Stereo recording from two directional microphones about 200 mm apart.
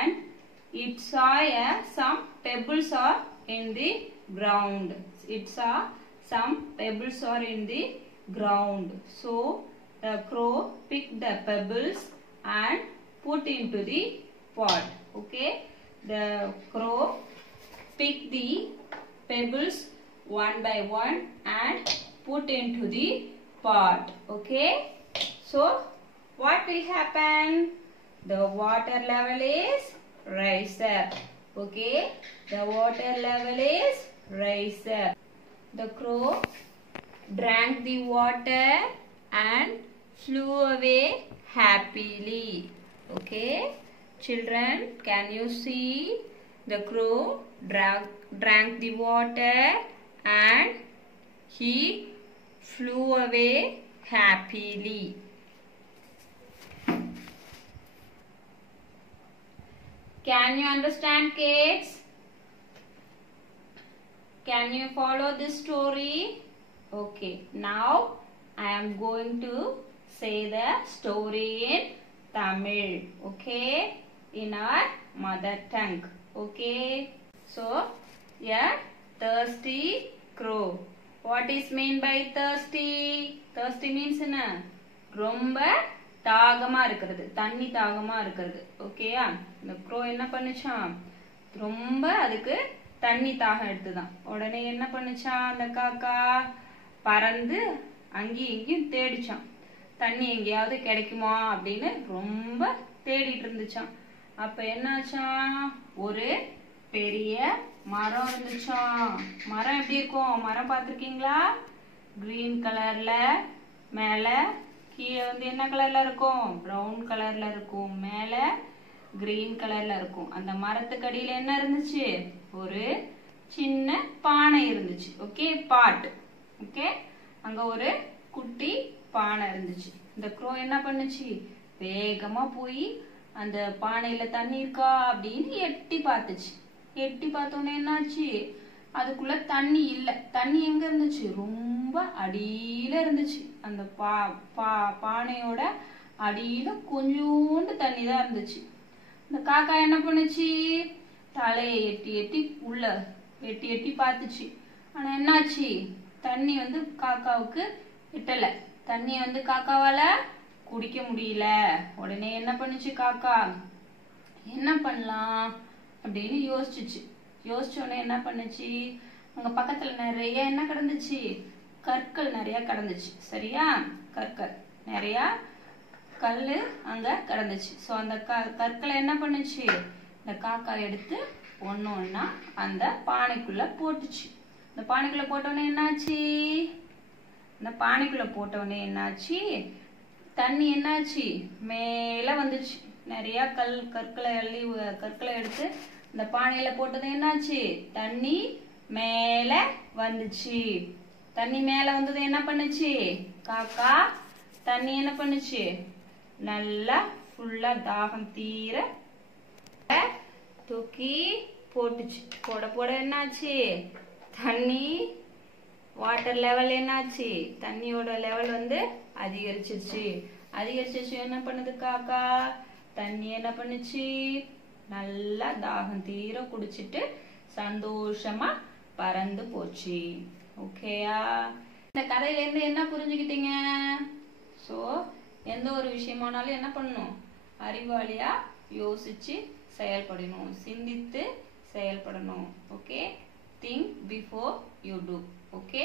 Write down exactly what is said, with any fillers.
and it saw uh, some pebbles are in the ground. It saw some pebbles are in the ground. So the crow picked the pebbles and put into the pot. Okay, the crow picked the pebbles one by one and put into the pot. Okay, so what will happen? The water level is raised up. Okay, the water level is raised up. The crow drank the water and flew away happily. Okay, children, can you see? The crow drank, drank the water and he flew away happily. Can you understand, kids? Can you follow this story? Okay, now I am going to say the story in Tamil. Okay, in our mother tongue. Okay, so yeah, thirsty crow. What is mean by thirsty? Thirsty means என்ன? ரொம்ப தாகமா இருக்குது, தண்ணி தாகமா இருக்குது. ஓகேயா? இந்த crow என்ன பண்ணுச்சாம்? ரொம்ப அதுக்கு தண்ணி தாகம் எடுத்துதான். உடனே என்ன பண்ணுச்சாம்? அந்த காக்கா பறந்து அங்கேயும் இங்கேயும் தேடிச்சான். தண்ணி எங்கேயாவது கிடைக்குமா அப்படின்னு ரொம்ப தேடிட்டு இருந்துச்சான். அப்ப என்னாச்சாம்? ஒரு பெரிய மரம் இருந்துச்சாம். மரம் எப்படி இருக்கும்? மரம் பார்த்திருக்கீங்களா? கிரீன் கலர்ல, மேல கீழே வந்து என்ன கலர்ல இருக்கும்? பிரவுன் கலர்ல இருக்கும். மேல கிரீன் கலர்ல இருக்கும். அந்த மரத்துக்கு அடியில என்ன இருந்துச்சு? ஒரு சின்ன பானை இருந்துச்சு. ஓகே, பாட். ஓகே, அங்க ஒரு குட்டி பானை இருந்துச்சு. இந்த crow என்ன பண்ணுச்சு? வேகமா போய் அந்த பானையில தண்ணி இருக்கா அப்படின்னு எட்டி பார்த்துச்சு. எட்டி பார்த்தோன்னே என்னாச்சு? அதுக்குள்ள தண்ணி இல்லை. தண்ணி எங்க இருந்துச்சு? ரொம்ப அடியில இருந்துச்சு. அந்த பா பா பானையோட அடியில கொஞ்சோண்டு தண்ணி தான் இருந்துச்சு. இந்த காக்கா என்ன பண்ணுச்சு? தலையை எட்டி எட்டி உள்ள எட்டி எட்டி பார்த்துச்சு. ஆனா என்னாச்சு? தண்ணி வந்து காக்காவுக்கு எட்டல. தண்ணிய வந்து காக்காவால குடிக்க முடியல. உடனே என்ன பண்ணுச்சு காக்கா? என்ன பண்ணலாம் அப்படின்னு யோசிச்சுச்சு. யோசிச்சோடனே என்ன பண்ணுச்சு? அங்க பக்கத்துல நிறைய என்ன கிடந்துச்சு? கற்கள் நிறைய கிடந்துச்சு. சரியா? கற்கள் நிறைய கல்லு அங்க கிடந்துச்சு. சோ அந்த கற்களை என்ன பண்ணுச்சு? இந்த காக்கா எடுத்து ஒன்னு ஒன்னா அந்த பானைக்குள்ள போட்டுச்சு. இந்த பானைக்குள்ள போட்டோடனே என்னாச்சு? இந்த பானைக்குள்ள போட்டோடனே என்னாச்சு? தண்ணி என்னாச்சு? மேல வந்துச்சு. நிறைய கல் கற்களை அள்ளி கற்களை எடுத்து இந்த பானையில போட்டது என்னாச்சு? தண்ணி மேல வந்துச்சு. தண்ணி மேல வந்தது என்ன பண்ணுச்சு? காக்கா தண்ணி என்ன பண்ணுச்சு? நல்லா ஃபுல்லா தாகம் தீர தூக்கி போட்டுச்சு. போட போட என்னாச்சு? தண்ணி வாட்டர் லெவல் என்னாச்சு? தண்ணியோட லெவல் வந்து அதிகரிச்சிருச்சு. அதிகரிச்சிருச்சு என்ன பண்ணுது காக்கா? தண்ணி என்ன பண்ணுச்சு? நல்லா தாகம் தீர குடிச்சிட்டு சந்தோஷமா பறந்து போச்சு. ஓகேயா? இந்த கதையில இருந்து என்ன புரிஞ்சுக்கிட்டீங்க? சோ எந்த ஒரு விஷயமானாலும் என்ன பண்ணணும்? அறிவாளியா யோசிச்சு செயல்படணும், சிந்தித்து செயல்படணும். Okay, think before you do. Okay.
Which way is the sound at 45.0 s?
50° right (ahead or behind).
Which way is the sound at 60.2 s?
10° right (ahead or behind).